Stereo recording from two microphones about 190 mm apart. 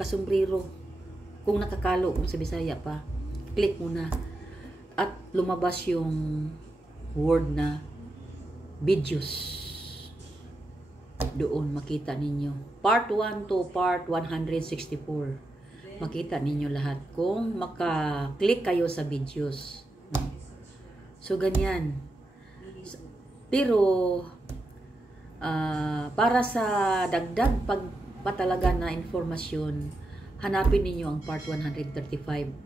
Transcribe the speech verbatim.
sombrero. Kung nakakalo, kung sa Bisaya pa, click mo na. At lumabas yung word na videos. Doon makita ninyo. Part one to part one hundred sixty-four. Makita ninyo lahat kung maka-click kayo sa videos. So, ganyan. Pero, uh, para sa dagdag pagpatalaga na informasyon, hanapin ninyo ang part one hundred thirty-five.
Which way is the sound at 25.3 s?
5° left (ahead or behind).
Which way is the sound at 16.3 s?
Centre (ahead or behind).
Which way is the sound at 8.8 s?
60° left (ahead or behind).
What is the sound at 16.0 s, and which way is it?
Speech, 5° left (ahead or behind).